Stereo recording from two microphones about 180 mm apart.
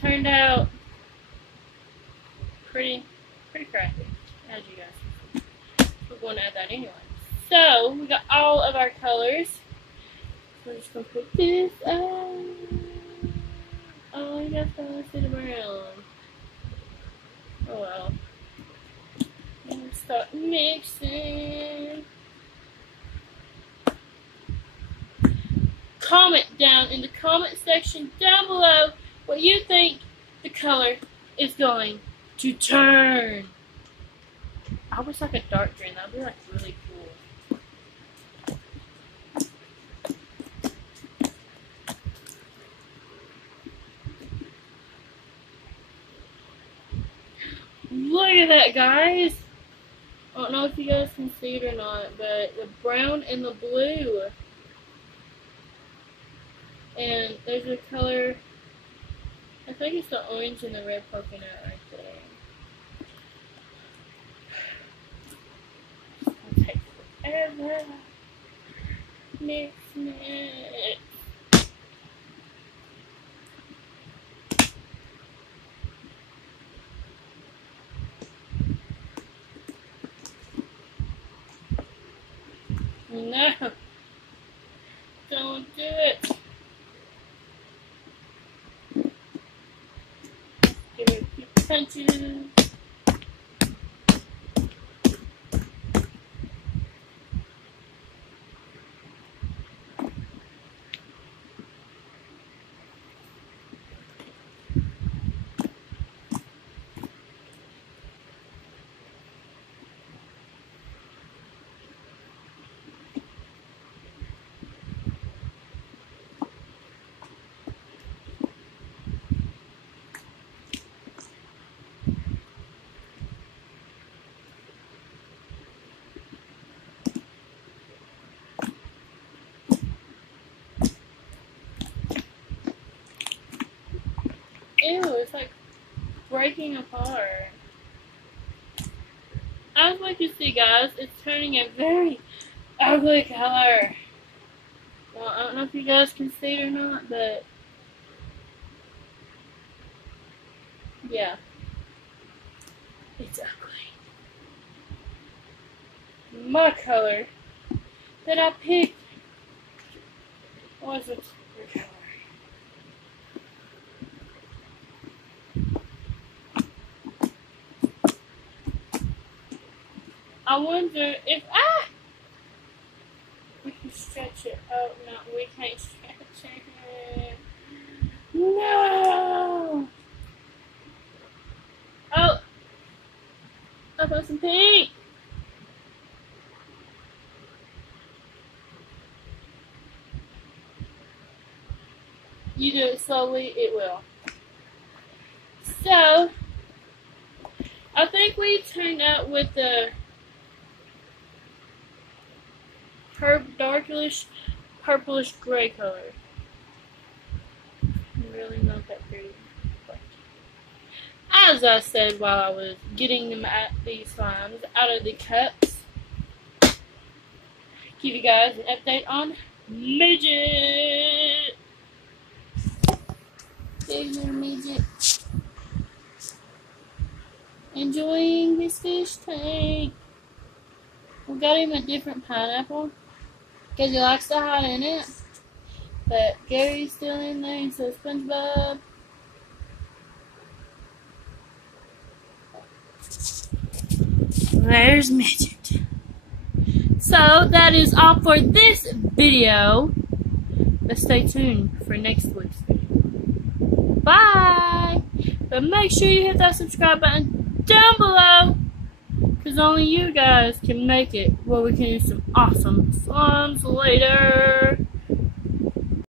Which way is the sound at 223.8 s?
20° left (ahead or behind).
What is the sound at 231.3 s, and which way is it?
Female singing, 5° right (ahead or behind).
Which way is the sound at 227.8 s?
Centre (ahead or behind).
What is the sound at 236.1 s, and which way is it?
Speech, 5° right (ahead or behind).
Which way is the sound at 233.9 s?
5° right (ahead or behind).